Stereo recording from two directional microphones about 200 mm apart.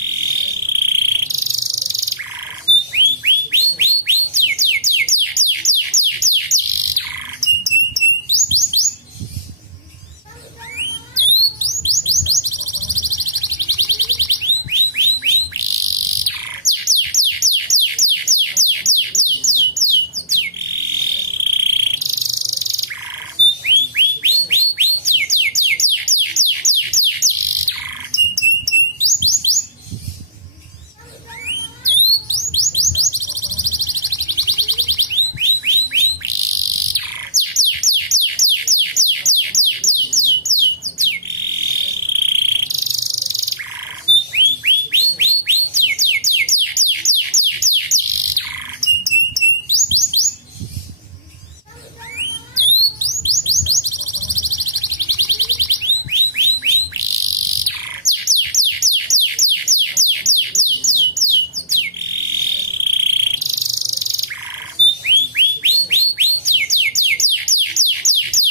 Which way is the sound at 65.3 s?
15° right (ahead or behind).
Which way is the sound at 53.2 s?
15° right (ahead or behind).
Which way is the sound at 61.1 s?
15° right (ahead or behind).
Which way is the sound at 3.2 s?
15° right (ahead or behind).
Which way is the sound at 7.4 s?
15° right (ahead or behind).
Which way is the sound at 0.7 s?
15° right (ahead or behind).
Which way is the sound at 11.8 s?
15° right (ahead or behind).